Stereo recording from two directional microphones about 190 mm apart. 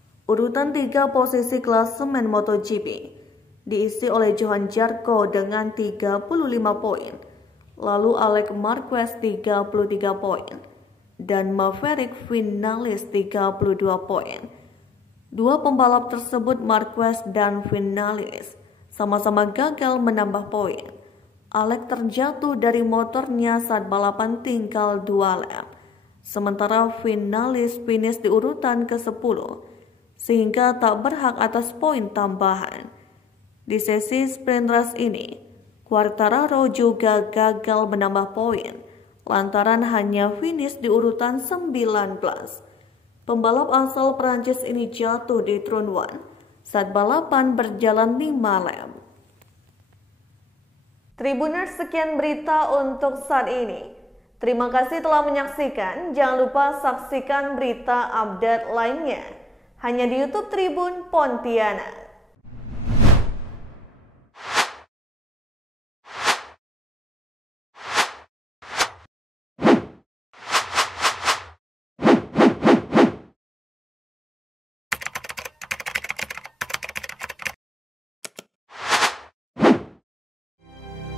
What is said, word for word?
Urutan tiga posisi klasemen MotoGP diisi oleh Johann Zarco dengan tiga puluh lima poin, lalu Alex Marquez tiga puluh tiga poin, dan Maverick Vinales tiga puluh dua poin. Dua pembalap tersebut, Marquez dan Vinales, sama-sama gagal menambah poin. Alex terjatuh dari motornya saat balapan tinggal dua lap, sementara Vinales finish di urutan ke sepuluh, sehingga tak berhak atas poin tambahan. Di sesi sprint race ini, Quartararo juga gagal menambah poin lantaran hanya finish di urutan sembilan belas. Pembalap asal Prancis ini jatuh di turn satu saat balapan berjalan lima lap. Tribuners, sekian berita untuk saat ini. Terima kasih telah menyaksikan. Jangan lupa saksikan berita update lainnya hanya di YouTube Tribun Pontianak.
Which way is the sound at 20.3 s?
25° left (ahead or behind).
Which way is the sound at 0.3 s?
15° left (ahead or behind).